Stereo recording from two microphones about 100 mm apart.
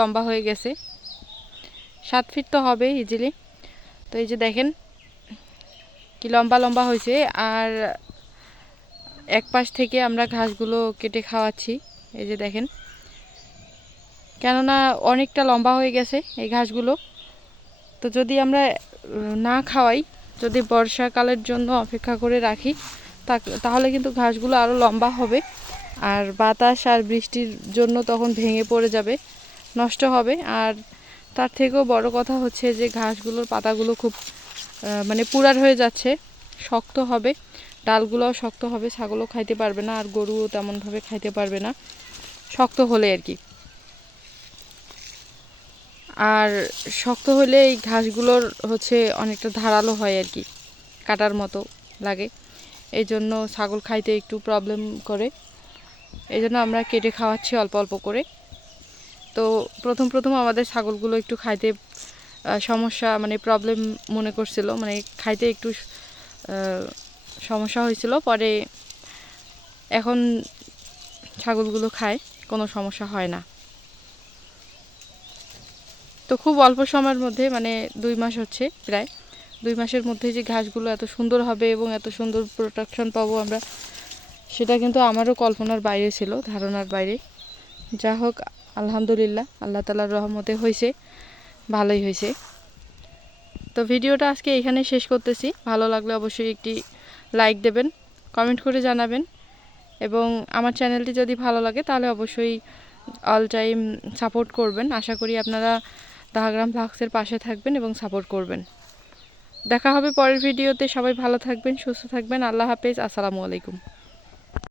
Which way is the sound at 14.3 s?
10° right (ahead or behind).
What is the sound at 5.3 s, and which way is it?
Bird, 10° right (ahead or behind).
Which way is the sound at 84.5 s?
20° left (ahead or behind).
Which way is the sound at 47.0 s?
20° right (ahead or behind).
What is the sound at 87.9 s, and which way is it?
Speech, 40° right (ahead or behind).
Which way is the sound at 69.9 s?
5° right (ahead or behind).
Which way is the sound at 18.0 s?
15° right (ahead or behind).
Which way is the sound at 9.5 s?
15° right (ahead or behind).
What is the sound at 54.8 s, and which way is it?
Speech, 20° left (ahead or behind).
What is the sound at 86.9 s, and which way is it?
Speech, 25° right (ahead or behind).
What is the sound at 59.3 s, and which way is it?
Speech, 5° right (ahead or behind).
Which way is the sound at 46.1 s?
10° right (ahead or behind).